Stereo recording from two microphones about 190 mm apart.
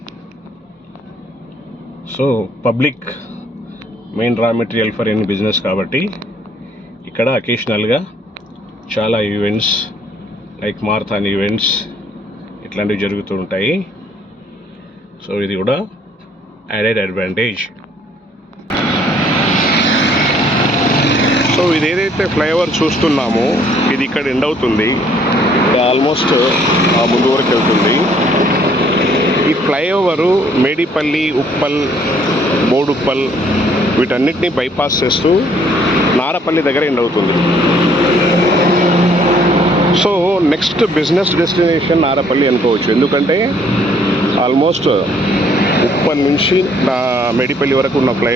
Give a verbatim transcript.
So public main raw material for any business కాబట్టి ఇక్కడ అకేషనల్గా చాలా ఈవెంట్స్ లైక్ మారథాన్ ఈవెంట్స్ ఇట్లాంటివి జరుగుతూ ఉంటాయి. సో ఇది కూడా యాడెడ్ అడ్వాంటేజ్. సో ఇది ఏదైతే ఫ్లైఓవర్ చూస్తున్నామో ఇది ఇక్కడ ఎండ్ అవుతుంది, ఆల్మోస్ట్ ఆ ముందు వరకు వెళ్తుంది. ఈ ఫ్లైఓవరు మేడిపల్లి, ఉప్పల్, బోడుప్పల్ వీటన్నిటిని బైపాస్ చేస్తూ నారపల్లి దగ్గర ఎండ్ అవుతుంది. So next business destination Narapally అనుకోవచ్చు, ఎందుకంటే ఆల్మోస్ట్ ఉప్పల్ నుంచి నా మేడిపల్లి వరకు ఉన్న ఫ్లై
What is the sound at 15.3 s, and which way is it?
Speech, 50° left (ahead or behind).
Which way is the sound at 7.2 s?
10° left (ahead or behind).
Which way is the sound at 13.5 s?
50° left (ahead or behind).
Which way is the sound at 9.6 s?
45° left (ahead or behind).